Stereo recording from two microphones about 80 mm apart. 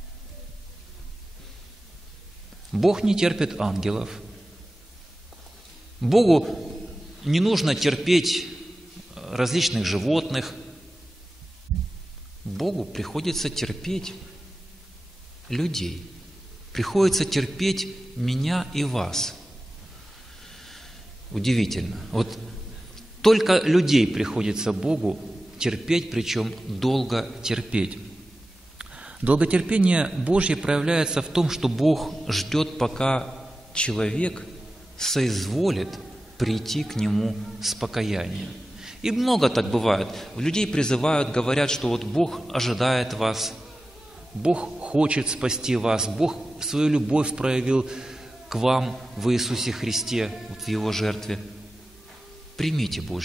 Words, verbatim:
Бог не терпит ангелов. Богу не нужно терпеть различных животных. Богу приходится терпеть людей. Приходится терпеть меня и вас. Удивительно. Вот только людей приходится Богу терпеть, причем долго терпеть. Долготерпение Божье проявляется в том, что Бог ждет, пока человек соизволит прийти к Нему с покаянием. И много так бывает. Людей призывают, говорят, что вот Бог ожидает вас, Бог хочет спасти вас, Бог свою любовь проявил к вам в Иисусе Христе, вот в Его жертве. Примите Божью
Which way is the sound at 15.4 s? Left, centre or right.
Centre.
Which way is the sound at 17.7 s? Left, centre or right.
Centre.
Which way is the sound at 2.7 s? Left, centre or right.
Centre.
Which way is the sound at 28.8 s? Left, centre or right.
Centre.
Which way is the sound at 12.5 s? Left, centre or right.
Centre.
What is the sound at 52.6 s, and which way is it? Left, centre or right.
A man's voice, centre.